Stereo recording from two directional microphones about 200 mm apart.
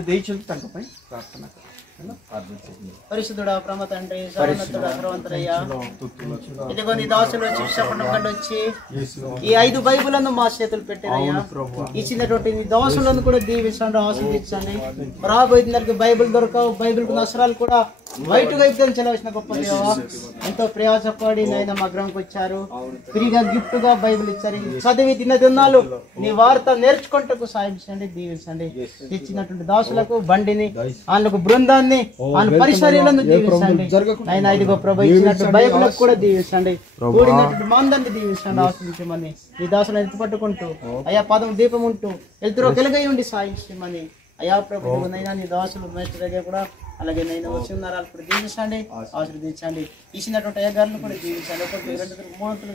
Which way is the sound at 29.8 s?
Centre (ahead or behind).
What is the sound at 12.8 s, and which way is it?
A man's voice, 25° right (ahead or behind).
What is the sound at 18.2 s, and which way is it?
Speech, 20° left (ahead or behind).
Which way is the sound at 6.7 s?
10° right (ahead or behind).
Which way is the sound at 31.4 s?
20° right (ahead or behind).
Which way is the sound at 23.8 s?
20° left (ahead or behind).